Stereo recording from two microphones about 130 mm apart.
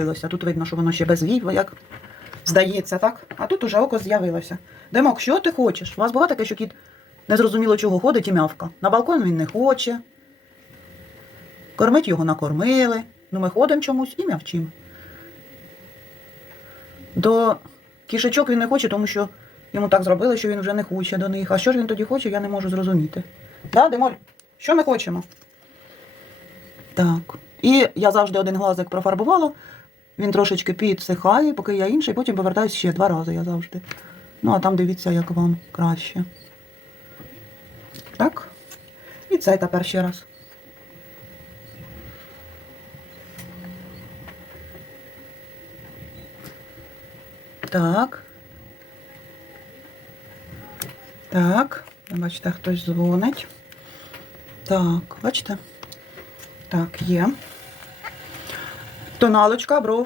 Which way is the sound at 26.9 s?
30° right (ahead or behind).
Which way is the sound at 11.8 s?
35° right (ahead or behind).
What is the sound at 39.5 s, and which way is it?
Speech, 25° right (ahead or behind).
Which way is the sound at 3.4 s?
35° right (ahead or behind).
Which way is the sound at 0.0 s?
30° right (ahead or behind).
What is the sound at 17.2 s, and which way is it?
Speech, 35° right (ahead or behind).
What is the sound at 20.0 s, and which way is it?
Speech, 25° right (ahead or behind).